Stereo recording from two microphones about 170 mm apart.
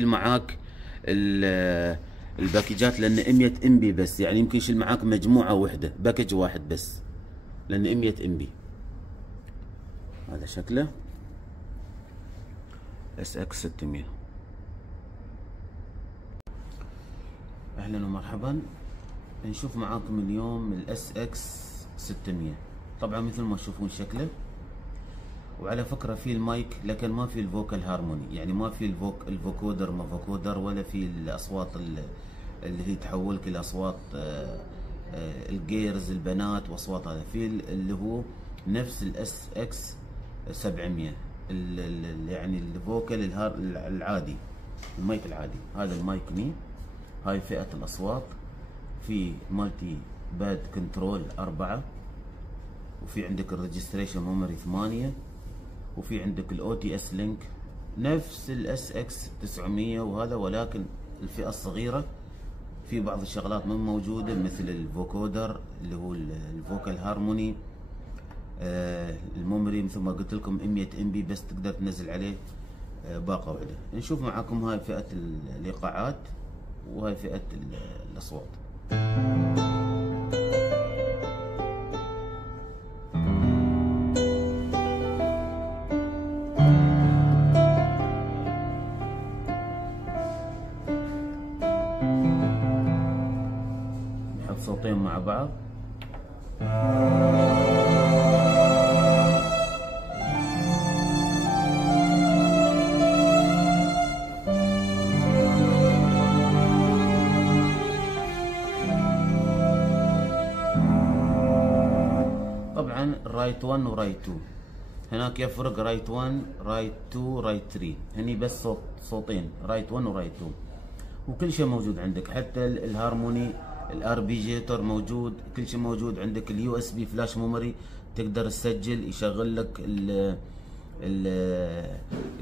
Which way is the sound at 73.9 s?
Centre (ahead or behind).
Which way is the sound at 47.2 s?
10° right (ahead or behind).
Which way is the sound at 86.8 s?
20° left (ahead or behind).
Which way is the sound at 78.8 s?
20° left (ahead or behind).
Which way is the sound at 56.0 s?
10° right (ahead or behind).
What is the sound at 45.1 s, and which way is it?
Speech, 10° right (ahead or behind).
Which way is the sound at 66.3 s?
5° right (ahead or behind).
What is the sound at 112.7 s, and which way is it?
Speech, 10° right (ahead or behind).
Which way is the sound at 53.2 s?
5° right (ahead or behind).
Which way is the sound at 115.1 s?
5° right (ahead or behind).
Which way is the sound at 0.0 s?
10° right (ahead or behind).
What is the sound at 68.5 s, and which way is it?
Speech, 5° right (ahead or behind).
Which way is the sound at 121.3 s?
10° right (ahead or behind).